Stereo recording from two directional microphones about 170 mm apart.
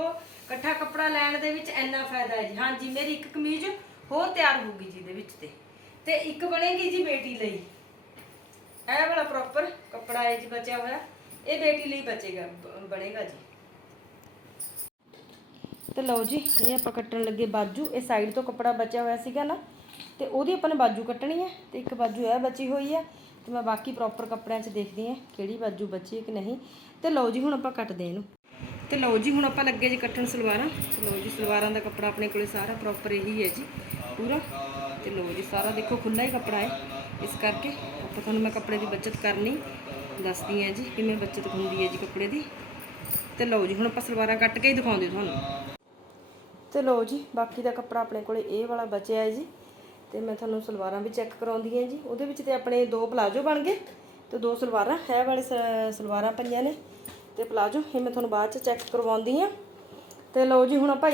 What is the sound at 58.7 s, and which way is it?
A woman's voice, 15° right (ahead or behind).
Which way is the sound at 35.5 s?
55° right (ahead or behind).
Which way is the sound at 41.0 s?
65° right (ahead or behind).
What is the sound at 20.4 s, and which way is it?
A woman's voice, 10° right (ahead or behind).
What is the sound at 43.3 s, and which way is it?
A woman's voice, 60° right (ahead or behind).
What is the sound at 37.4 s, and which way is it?
A woman's voice, 55° right (ahead or behind).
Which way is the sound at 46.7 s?
20° right (ahead or behind).